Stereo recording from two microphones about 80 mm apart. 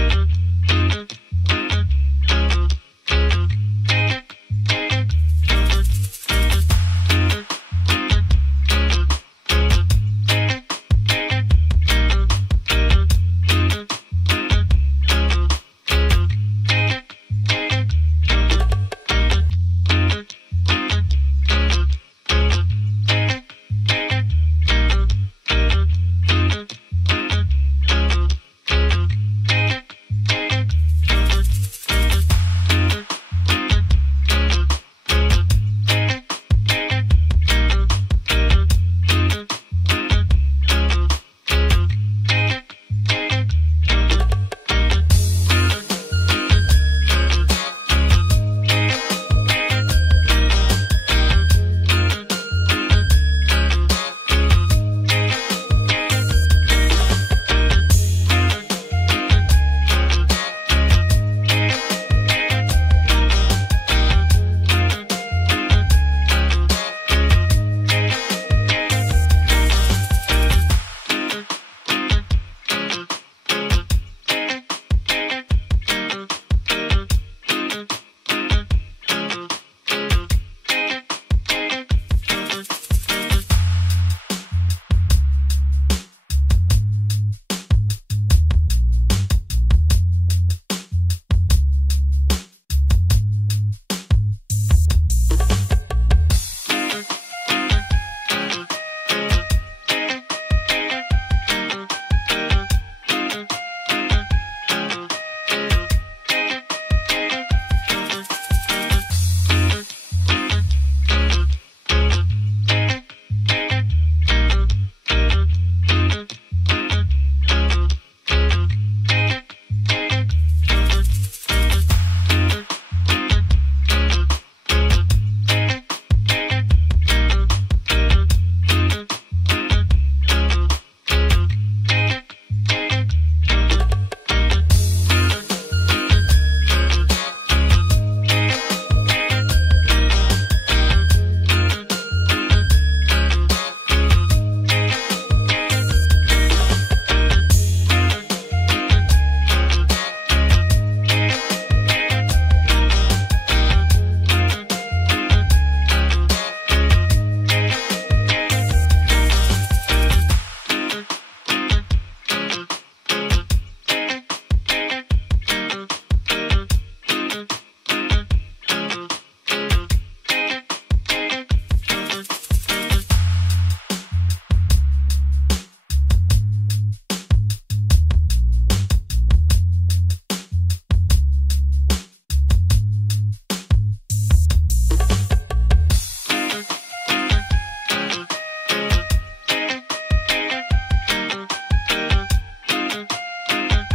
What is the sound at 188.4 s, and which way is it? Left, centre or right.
Music, left.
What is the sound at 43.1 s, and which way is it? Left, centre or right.
Music, centre.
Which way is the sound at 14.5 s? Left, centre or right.
Centre.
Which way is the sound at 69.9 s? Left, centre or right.
Centre.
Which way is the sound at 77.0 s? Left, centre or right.
Centre.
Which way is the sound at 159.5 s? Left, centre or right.
Centre.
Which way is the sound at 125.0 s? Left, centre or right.
Centre.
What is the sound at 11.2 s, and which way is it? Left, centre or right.
Music, centre.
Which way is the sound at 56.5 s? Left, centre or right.
Centre.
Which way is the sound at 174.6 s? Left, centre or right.
Centre.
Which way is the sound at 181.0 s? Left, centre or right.
Centre.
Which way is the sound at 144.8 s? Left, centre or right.
Centre.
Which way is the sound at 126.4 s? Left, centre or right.
Centre.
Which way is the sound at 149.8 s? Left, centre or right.
Left.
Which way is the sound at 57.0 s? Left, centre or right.
Centre.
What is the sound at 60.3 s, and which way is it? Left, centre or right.
Music, centre.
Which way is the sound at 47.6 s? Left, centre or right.
Left.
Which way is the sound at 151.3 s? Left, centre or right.
Centre.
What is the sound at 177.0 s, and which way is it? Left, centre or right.
Music, centre.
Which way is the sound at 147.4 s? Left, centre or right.
Centre.